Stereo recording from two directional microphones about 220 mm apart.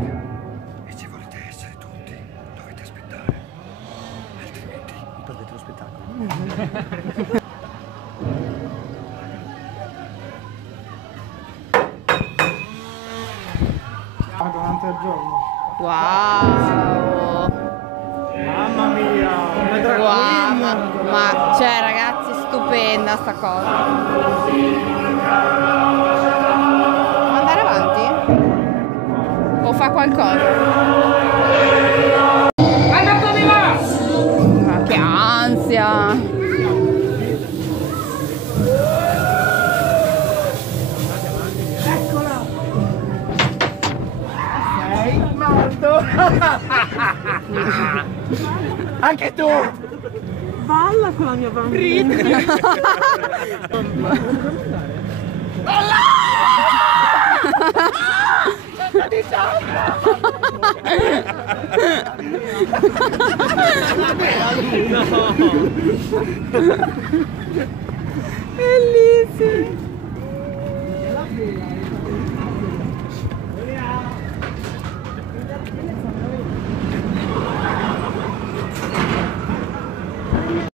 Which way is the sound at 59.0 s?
25° right (ahead or behind).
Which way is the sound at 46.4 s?
10° left (ahead or behind).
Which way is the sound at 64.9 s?
45° right (ahead or behind).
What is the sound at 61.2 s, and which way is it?
Speech, 50° right (ahead or behind).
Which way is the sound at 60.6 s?
5° right (ahead or behind).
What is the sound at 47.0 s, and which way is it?
Quack, 5° right (ahead or behind).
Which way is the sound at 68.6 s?
5° right (ahead or behind).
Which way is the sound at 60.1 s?
25° right (ahead or behind).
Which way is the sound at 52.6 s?
30° right (ahead or behind).